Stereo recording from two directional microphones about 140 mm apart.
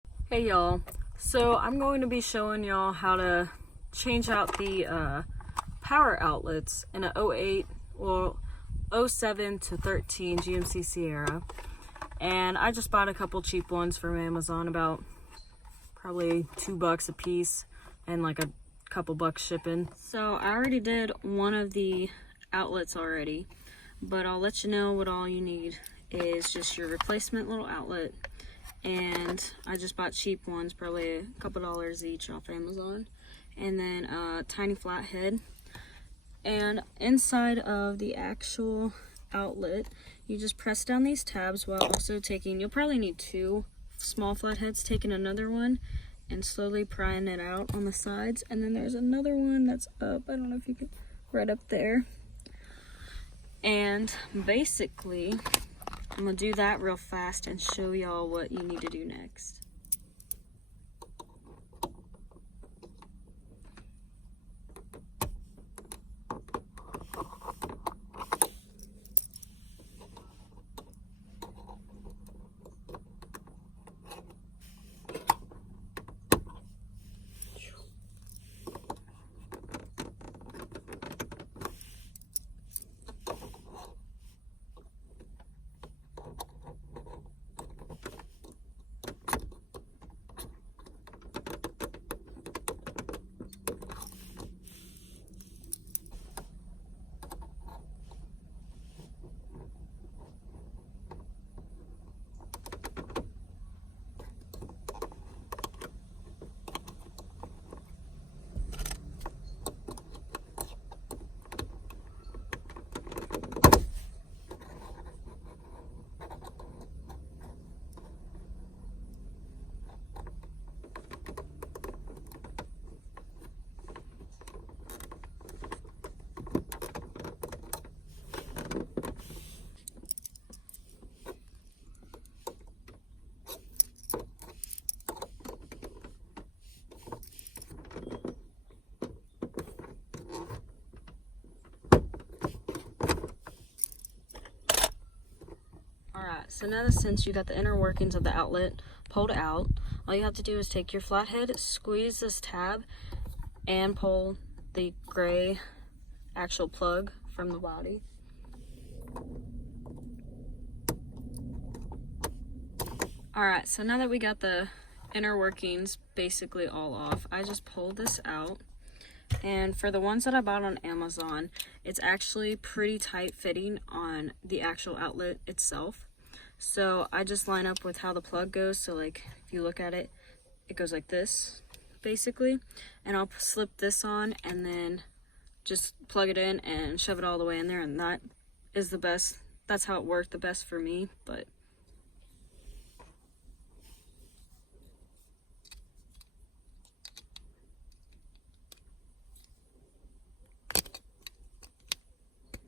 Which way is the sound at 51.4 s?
15° right (ahead or behind).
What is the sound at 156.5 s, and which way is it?
Speech, 10° left (ahead or behind).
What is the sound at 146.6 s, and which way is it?
Speech, centre (ahead or behind).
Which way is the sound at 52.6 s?
Centre (ahead or behind).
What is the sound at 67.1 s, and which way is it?
Vehicle, 20° left (ahead or behind).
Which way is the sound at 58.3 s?
5° left (ahead or behind).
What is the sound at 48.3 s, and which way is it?
Speech, centre (ahead or behind).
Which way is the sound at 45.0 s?
Centre (ahead or behind).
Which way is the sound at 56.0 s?
15° left (ahead or behind).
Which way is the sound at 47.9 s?
15° left (ahead or behind).